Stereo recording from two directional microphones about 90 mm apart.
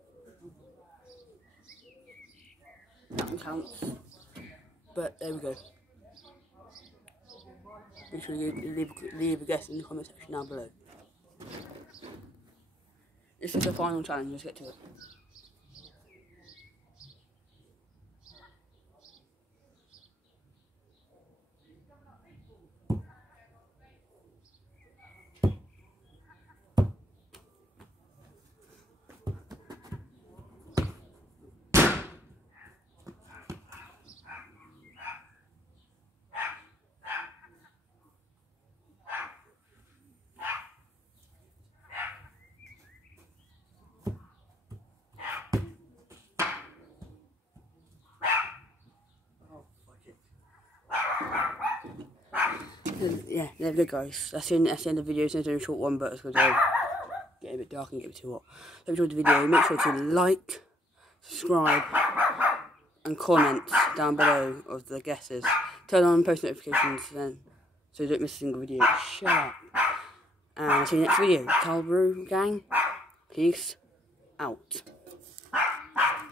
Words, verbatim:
That counts. But there we go. Make sure you leave, leave a guess in the comment section down below. This is the final challenge, let's get to it. Yeah, there we go guys, that's the end, that's the end of the video. It's only a short one, but it's going to get a bit dark and get a bit too hot. If you enjoyed the video, make sure to like, subscribe and comment down below of the guesses. Turn on post notifications then, so you don't miss a single video. Shut up. And I'll see you next video. Carl Brew gang, peace out.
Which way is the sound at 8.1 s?
25° left (ahead or behind).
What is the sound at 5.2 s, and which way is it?
Speech, 5° left (ahead or behind).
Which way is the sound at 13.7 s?
Centre (ahead or behind).